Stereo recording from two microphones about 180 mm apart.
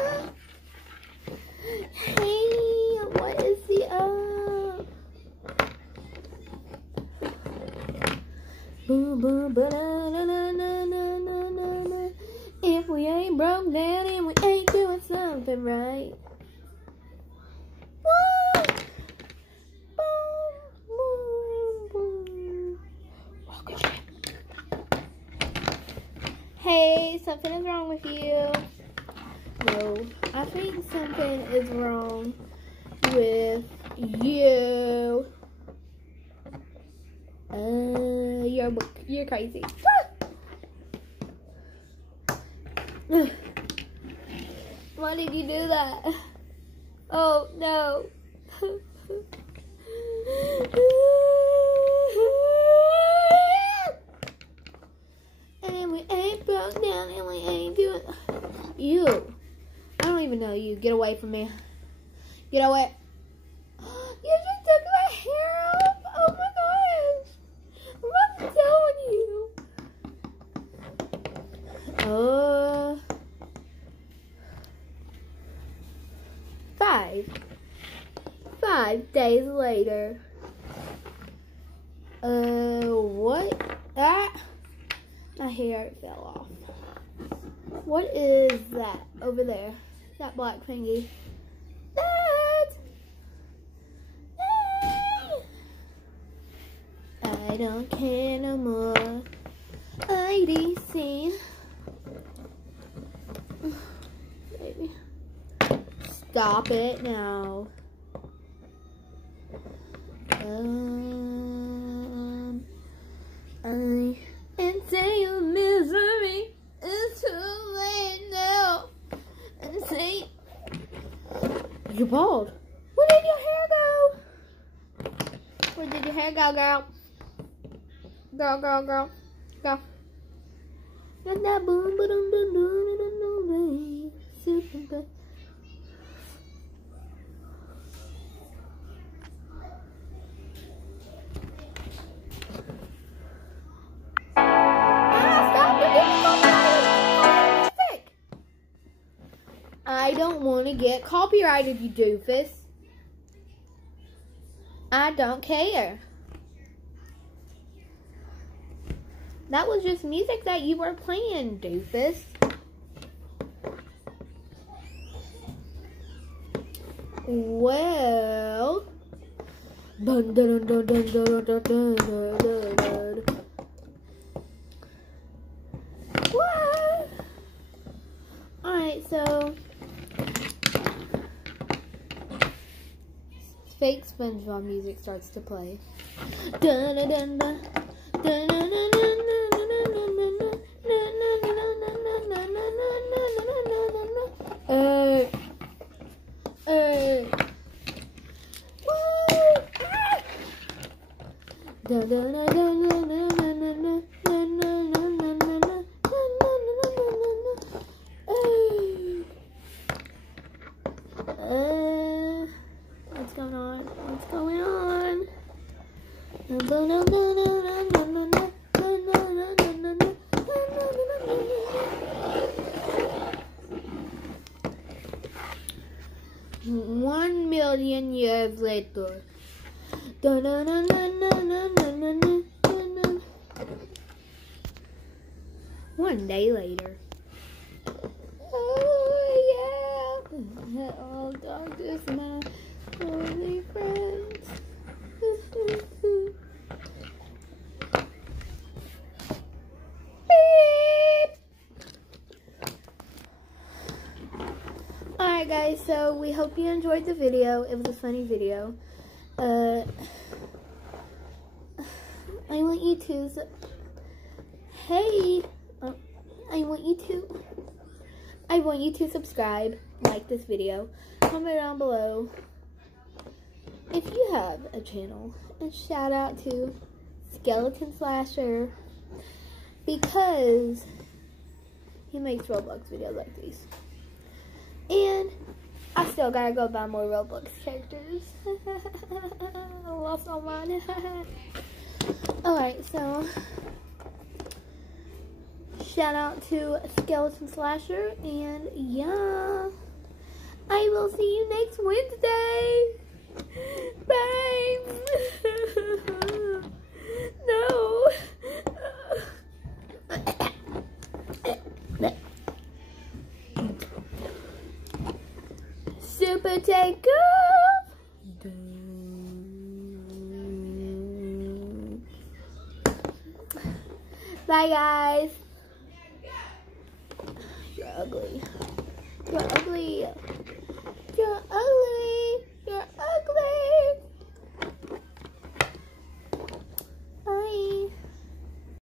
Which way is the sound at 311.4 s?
40° left (ahead or behind).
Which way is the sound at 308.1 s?
40° left (ahead or behind).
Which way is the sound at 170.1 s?
25° left (ahead or behind).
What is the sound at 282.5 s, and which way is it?
A woman's voice, 25° left (ahead or behind).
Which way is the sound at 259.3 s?
35° left (ahead or behind).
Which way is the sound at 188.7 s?
20° left (ahead or behind).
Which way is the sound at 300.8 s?
20° left (ahead or behind).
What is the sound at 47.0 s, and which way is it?
A child's voice, 20° left (ahead or behind).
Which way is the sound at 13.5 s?
40° left (ahead or behind).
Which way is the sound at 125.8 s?
25° left (ahead or behind).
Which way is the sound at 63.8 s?
20° left (ahead or behind).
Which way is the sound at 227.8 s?
40° left (ahead or behind).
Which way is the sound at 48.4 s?
20° left (ahead or behind).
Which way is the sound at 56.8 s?
25° left (ahead or behind).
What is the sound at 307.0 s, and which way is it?
Wail, 40° left (ahead or behind).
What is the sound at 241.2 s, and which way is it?
Speech, 30° left (ahead or behind).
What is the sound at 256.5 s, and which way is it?
A woman's voice, 35° left (ahead or behind).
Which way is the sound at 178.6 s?
25° left (ahead or behind).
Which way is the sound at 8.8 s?
20° left (ahead or behind).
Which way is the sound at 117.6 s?
20° left (ahead or behind).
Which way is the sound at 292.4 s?
20° left (ahead or behind).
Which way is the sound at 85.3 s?
25° left (ahead or behind).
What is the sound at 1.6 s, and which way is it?
Wheeze, 20° left (ahead or behind).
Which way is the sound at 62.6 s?
20° left (ahead or behind).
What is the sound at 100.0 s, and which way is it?
Child singing, 25° left (ahead or behind).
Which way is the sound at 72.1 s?
35° left (ahead or behind).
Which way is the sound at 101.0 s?
25° left (ahead or behind).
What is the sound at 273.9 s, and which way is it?
Speech, 30° left (ahead or behind).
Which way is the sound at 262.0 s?
35° left (ahead or behind).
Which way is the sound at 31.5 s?
25° left (ahead or behind).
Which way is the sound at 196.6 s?
30° left (ahead or behind).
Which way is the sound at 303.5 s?
40° left (ahead or behind).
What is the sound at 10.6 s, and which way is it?
Mantra, 20° left (ahead or behind).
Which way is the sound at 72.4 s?
20° left (ahead or behind).